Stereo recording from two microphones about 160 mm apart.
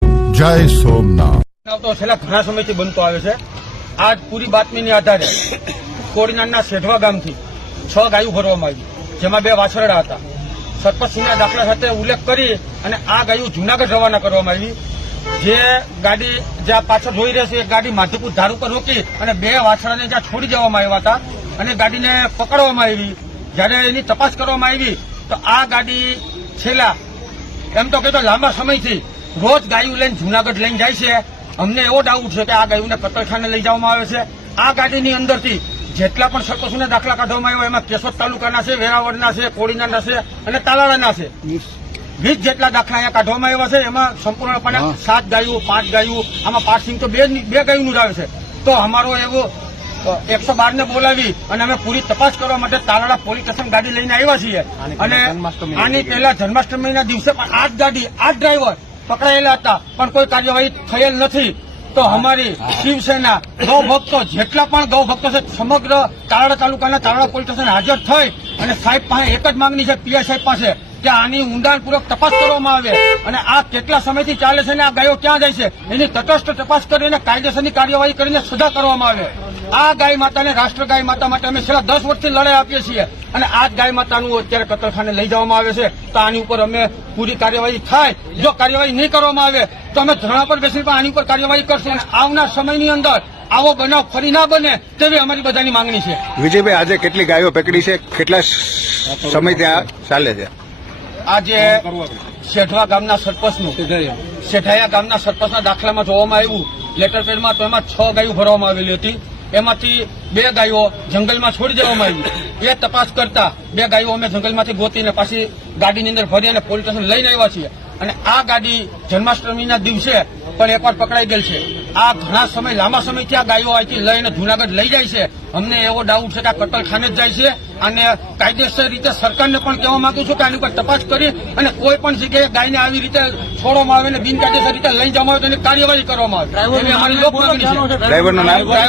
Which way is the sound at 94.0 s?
15° right (ahead or behind).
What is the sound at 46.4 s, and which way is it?
A man's voice, 15° right (ahead or behind).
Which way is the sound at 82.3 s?
15° right (ahead or behind).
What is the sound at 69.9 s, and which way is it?
A man's voice, 15° right (ahead or behind).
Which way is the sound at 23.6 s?
15° right (ahead or behind).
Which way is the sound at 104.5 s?
15° right (ahead or behind).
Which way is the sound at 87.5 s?
15° right (ahead or behind).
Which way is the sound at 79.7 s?
15° right (ahead or behind).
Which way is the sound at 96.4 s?
10° right (ahead or behind).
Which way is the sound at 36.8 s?
15° right (ahead or behind).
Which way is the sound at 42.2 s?
15° right (ahead or behind).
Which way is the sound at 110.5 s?
20° right (ahead or behind).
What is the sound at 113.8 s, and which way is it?
Speech, 20° right (ahead or behind).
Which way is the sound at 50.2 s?
15° right (ahead or behind).